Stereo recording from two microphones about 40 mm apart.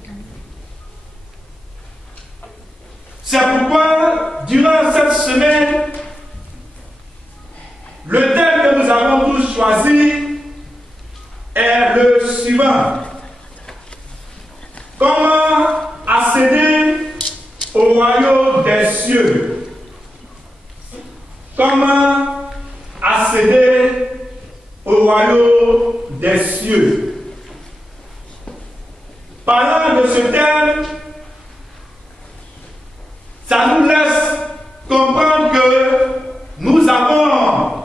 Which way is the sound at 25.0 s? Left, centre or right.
Right.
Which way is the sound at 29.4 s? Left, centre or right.
Right.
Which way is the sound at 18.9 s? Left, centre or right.
Right.